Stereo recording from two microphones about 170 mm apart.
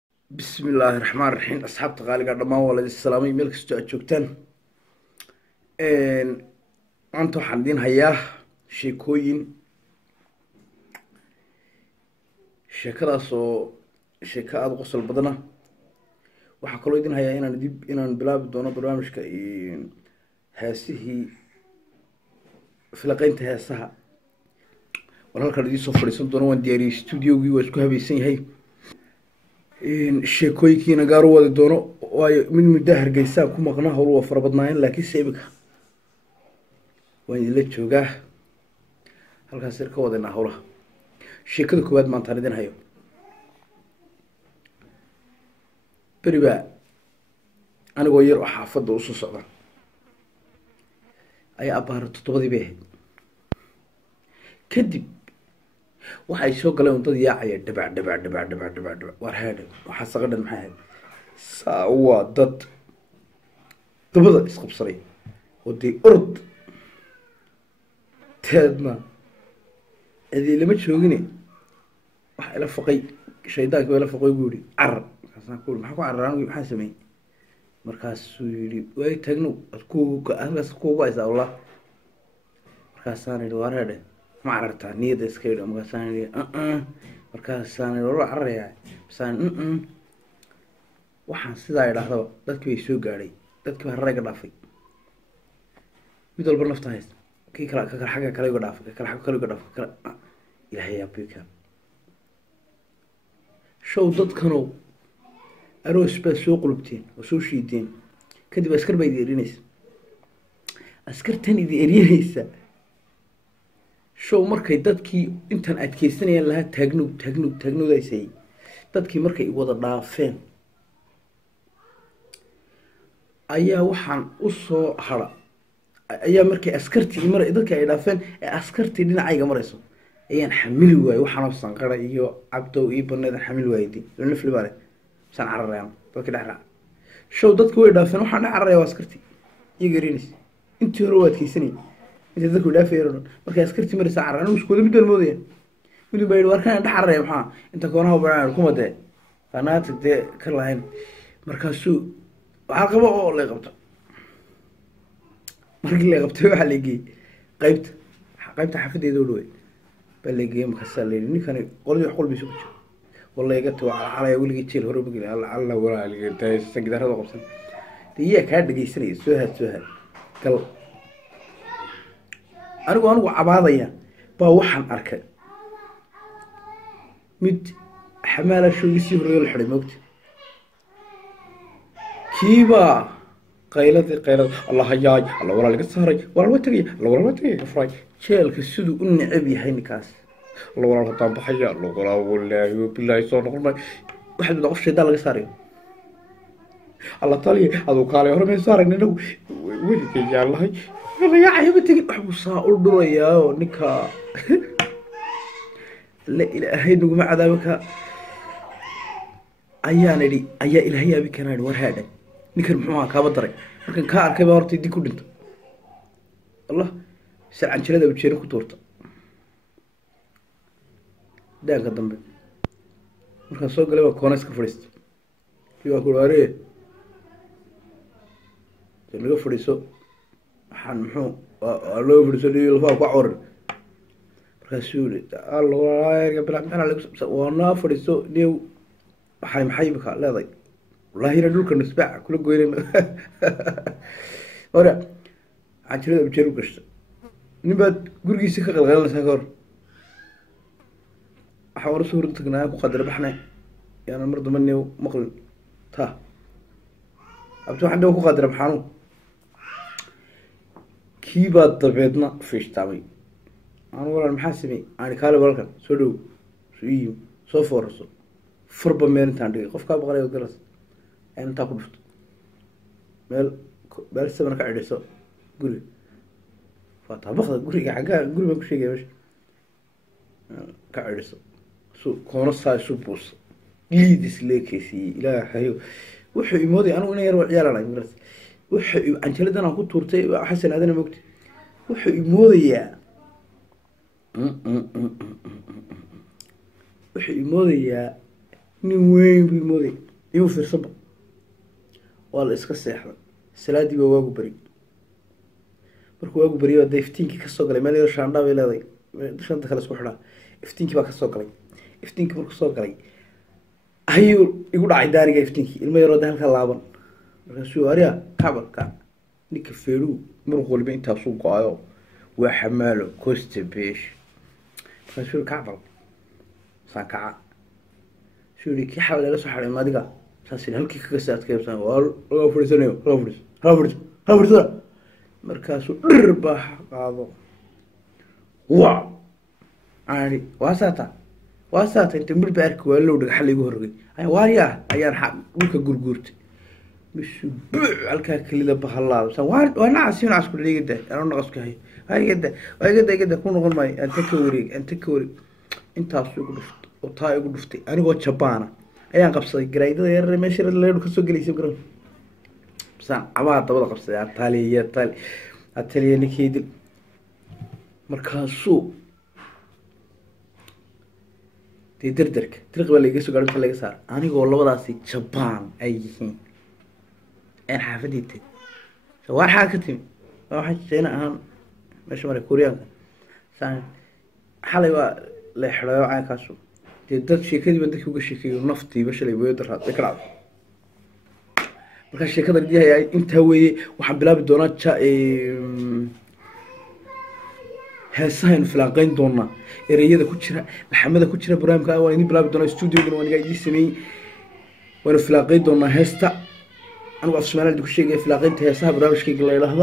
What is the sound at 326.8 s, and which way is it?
Speech, 10° left (ahead or behind).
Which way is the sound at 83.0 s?
10° left (ahead or behind).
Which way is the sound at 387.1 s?
10° left (ahead or behind).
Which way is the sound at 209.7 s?
10° left (ahead or behind).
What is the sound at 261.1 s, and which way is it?
Speech, 10° left (ahead or behind).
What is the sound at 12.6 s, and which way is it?
Speech, 10° left (ahead or behind).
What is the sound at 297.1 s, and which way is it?
Speech, 10° left (ahead or behind).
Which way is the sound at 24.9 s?
5° left (ahead or behind).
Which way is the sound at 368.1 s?
10° left (ahead or behind).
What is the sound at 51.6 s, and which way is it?
Speech, 5° left (ahead or behind).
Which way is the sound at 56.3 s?
10° left (ahead or behind).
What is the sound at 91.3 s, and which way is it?
Speech, 10° left (ahead or behind).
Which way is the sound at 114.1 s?
5° left (ahead or behind).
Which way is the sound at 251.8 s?
5° left (ahead or behind).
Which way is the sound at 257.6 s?
10° left (ahead or behind).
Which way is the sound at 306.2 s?
10° left (ahead or behind).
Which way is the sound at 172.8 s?
10° left (ahead or behind).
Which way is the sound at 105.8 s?
10° left (ahead or behind).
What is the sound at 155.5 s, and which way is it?
Speech, 10° left (ahead or behind).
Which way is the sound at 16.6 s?
10° left (ahead or behind).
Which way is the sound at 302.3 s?
10° left (ahead or behind).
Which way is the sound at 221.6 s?
10° left (ahead or behind).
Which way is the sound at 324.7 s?
10° left (ahead or behind).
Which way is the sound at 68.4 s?
5° left (ahead or behind).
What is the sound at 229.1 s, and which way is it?
Speech, 10° left (ahead or behind).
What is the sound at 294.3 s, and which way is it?
Speech, 5° left (ahead or behind).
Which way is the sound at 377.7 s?
5° left (ahead or behind).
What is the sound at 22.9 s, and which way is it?
Speech, 10° left (ahead or behind).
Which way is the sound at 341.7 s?
5° left (ahead or behind).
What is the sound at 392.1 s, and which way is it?
Speech, 5° left (ahead or behind).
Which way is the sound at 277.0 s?
10° left (ahead or behind).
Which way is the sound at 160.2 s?
10° left (ahead or behind).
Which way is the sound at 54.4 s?
10° left (ahead or behind).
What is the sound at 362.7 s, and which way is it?
Speech, 10° left (ahead or behind).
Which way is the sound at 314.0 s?
10° left (ahead or behind).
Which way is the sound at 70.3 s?
5° left (ahead or behind).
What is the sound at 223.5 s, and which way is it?
A man's voice, 10° left (ahead or behind).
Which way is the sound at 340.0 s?
10° left (ahead or behind).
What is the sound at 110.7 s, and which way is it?
Speech, 10° left (ahead or behind).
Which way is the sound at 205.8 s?
10° left (ahead or behind).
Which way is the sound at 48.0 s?
10° left (ahead or behind).